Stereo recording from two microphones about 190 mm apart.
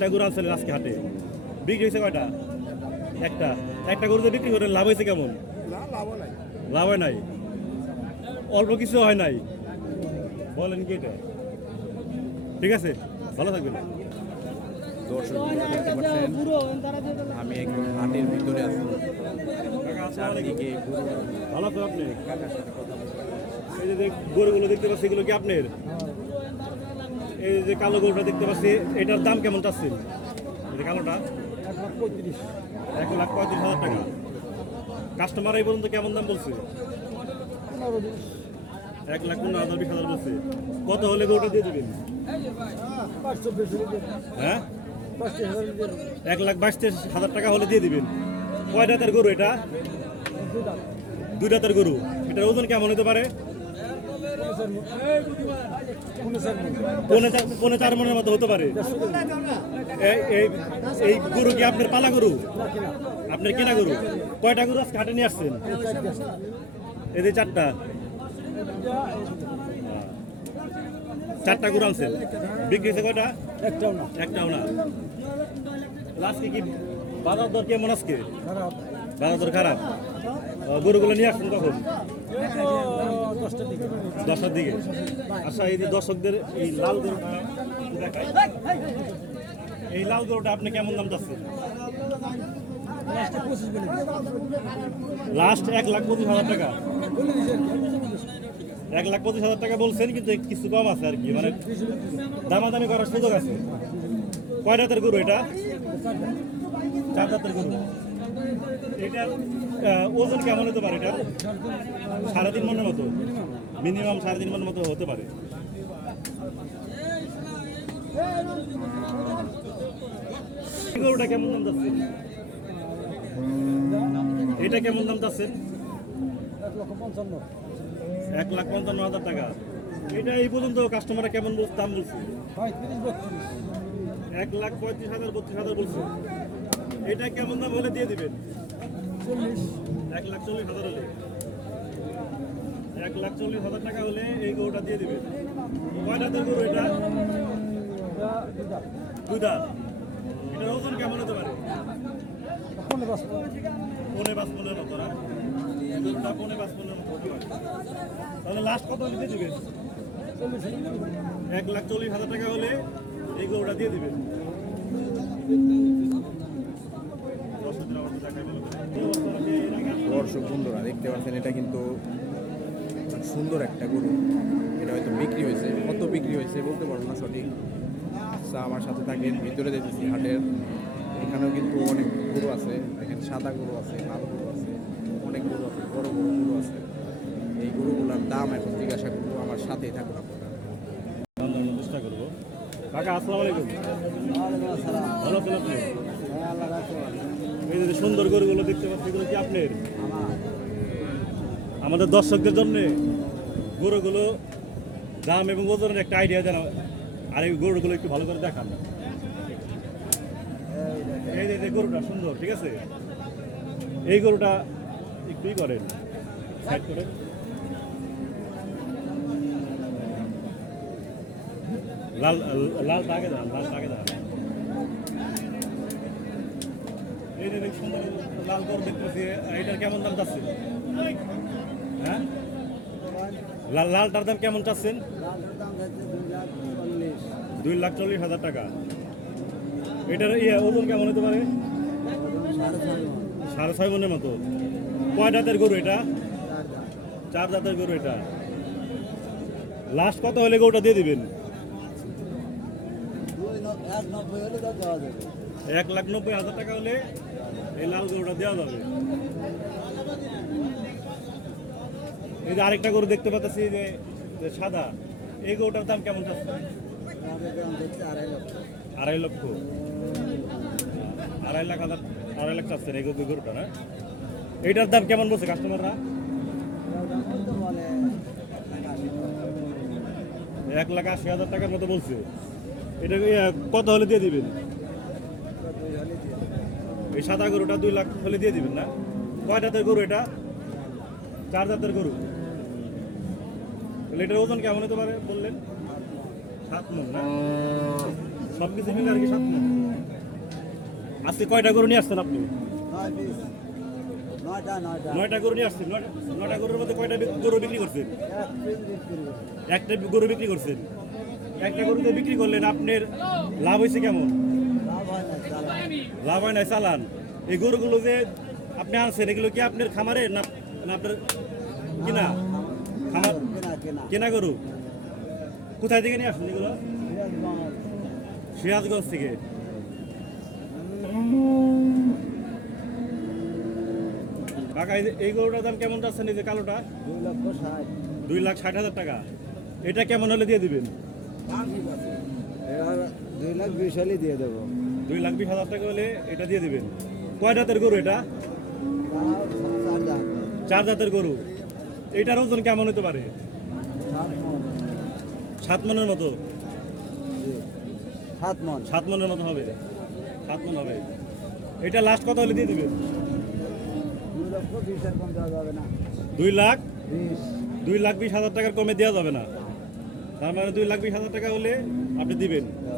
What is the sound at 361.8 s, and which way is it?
Speech, 60° right (ahead or behind).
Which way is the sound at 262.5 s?
60° left (ahead or behind).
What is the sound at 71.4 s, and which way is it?
Speech, 60° left (ahead or behind).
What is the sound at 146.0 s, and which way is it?
Speech, 65° left (ahead or behind).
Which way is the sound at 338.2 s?
60° right (ahead or behind).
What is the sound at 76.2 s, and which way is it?
Speech, 60° left (ahead or behind).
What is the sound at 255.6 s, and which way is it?
A man's voice, 65° left (ahead or behind).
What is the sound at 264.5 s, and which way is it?
A man's voice, 50° left (ahead or behind).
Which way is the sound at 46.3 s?
55° left (ahead or behind).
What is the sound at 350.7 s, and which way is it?
Speech, 55° right (ahead or behind).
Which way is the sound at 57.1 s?
50° left (ahead or behind).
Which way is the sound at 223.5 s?
60° left (ahead or behind).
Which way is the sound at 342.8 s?
60° left (ahead or behind).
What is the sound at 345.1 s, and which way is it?
Speech, 60° right (ahead or behind).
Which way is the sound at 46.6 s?
55° left (ahead or behind).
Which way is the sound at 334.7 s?
65° right (ahead or behind).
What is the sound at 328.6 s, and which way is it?
Speech, 65° right (ahead or behind).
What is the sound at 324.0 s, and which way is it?
Speech, 65° right (ahead or behind).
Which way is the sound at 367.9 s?
50° right (ahead or behind).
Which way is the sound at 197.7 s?
55° right (ahead or behind).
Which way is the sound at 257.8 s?
65° left (ahead or behind).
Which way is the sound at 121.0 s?
60° left (ahead or behind).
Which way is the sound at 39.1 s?
65° left (ahead or behind).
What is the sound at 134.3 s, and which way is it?
A man's voice, 60° left (ahead or behind).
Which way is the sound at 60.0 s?
50° left (ahead or behind).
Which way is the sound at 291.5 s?
65° left (ahead or behind).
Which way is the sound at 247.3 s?
55° left (ahead or behind).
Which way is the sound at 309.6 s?
55° right (ahead or behind).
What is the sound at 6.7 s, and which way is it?
Speech, 65° left (ahead or behind).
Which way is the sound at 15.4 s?
40° left (ahead or behind).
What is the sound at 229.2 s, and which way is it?
A man's voice, 65° left (ahead or behind).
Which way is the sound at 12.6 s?
60° left (ahead or behind).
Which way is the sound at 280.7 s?
60° left (ahead or behind).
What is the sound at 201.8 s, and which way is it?
A man's voice, 60° right (ahead or behind).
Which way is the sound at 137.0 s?
70° left (ahead or behind).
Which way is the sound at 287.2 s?
60° left (ahead or behind).